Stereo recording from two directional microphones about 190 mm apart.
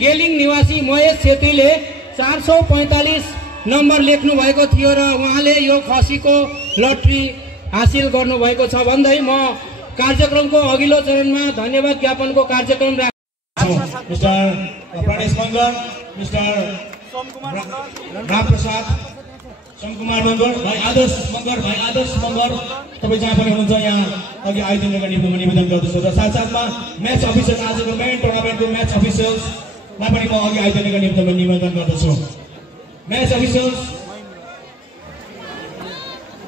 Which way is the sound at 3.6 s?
40° right (ahead or behind).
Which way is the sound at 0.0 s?
25° left (ahead or behind).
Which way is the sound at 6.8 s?
35° right (ahead or behind).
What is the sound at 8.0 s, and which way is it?
A man's voice, 20° left (ahead or behind).